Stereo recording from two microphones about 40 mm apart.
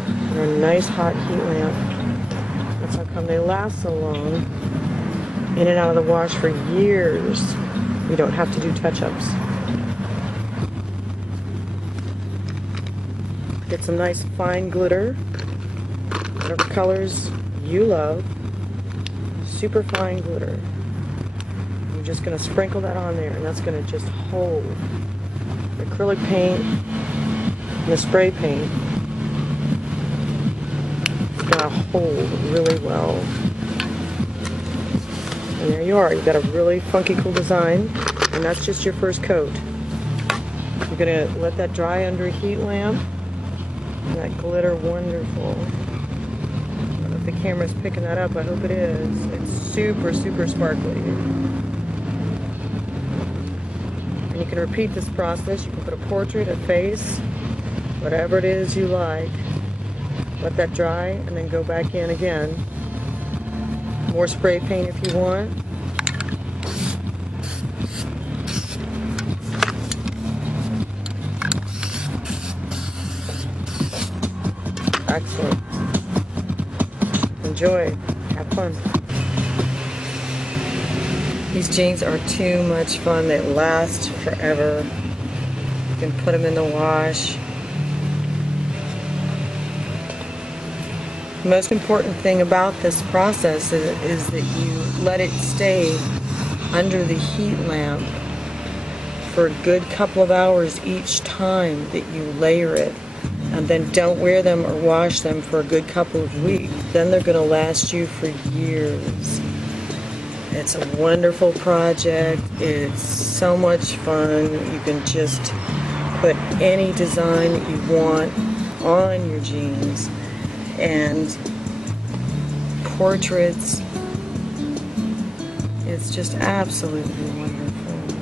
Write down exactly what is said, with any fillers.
They're a nice hot heat lamp. That's how come they last so long. In and out of the wash for years. We don't have to do touch-ups. Get some nice fine glitter. Whatever colors you love. Super fine glitter. I'm just going to sprinkle that on there, and that's going to just hold the acrylic paint and the spray paint. It's going to hold really well. And there you are. You've got a really funky cool design, and that's just your first coat. You're going to let that dry under a heat lamp. And that glitter wonderful. I don't know if the camera's picking that up. I hope it is. It's super, super sparkly. And you can repeat this process. You can put a portrait, a face, whatever it is you like. Let that dry and then go back in again. More spray paint if you want. Excellent. Enjoy. Have fun. These jeans are too much fun. They last forever. You can put them in the wash. The most important thing about this process is, is that you let it stay under the heat lamp for a good couple of hours each time that you layer it. And then don't wear them or wash them for a good couple of weeks. Then they're going to last you for years. It's a wonderful project. It's so much fun. You can just put any design that you want on your jeans. And portraits. It's just absolutely wonderful.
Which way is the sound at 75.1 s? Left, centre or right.
Right.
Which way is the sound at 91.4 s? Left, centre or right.
Centre.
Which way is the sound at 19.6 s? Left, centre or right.
Right.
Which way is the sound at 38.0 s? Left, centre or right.
Centre.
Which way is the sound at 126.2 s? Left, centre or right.
Centre.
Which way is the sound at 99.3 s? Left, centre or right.
Centre.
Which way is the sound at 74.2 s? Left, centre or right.
Right.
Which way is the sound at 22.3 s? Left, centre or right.
Right.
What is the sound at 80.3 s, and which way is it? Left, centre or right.
Speech, centre.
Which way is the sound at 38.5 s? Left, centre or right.
Right.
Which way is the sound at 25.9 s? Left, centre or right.
Right.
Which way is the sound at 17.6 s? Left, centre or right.
Right.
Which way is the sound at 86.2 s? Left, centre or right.
Centre.